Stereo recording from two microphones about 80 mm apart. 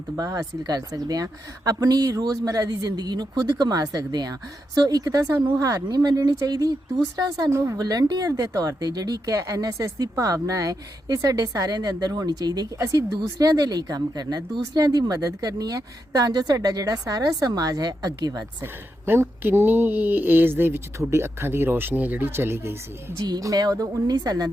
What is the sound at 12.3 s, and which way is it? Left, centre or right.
Speech, right.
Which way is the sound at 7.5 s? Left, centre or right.
Right.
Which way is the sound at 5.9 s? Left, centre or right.
Right.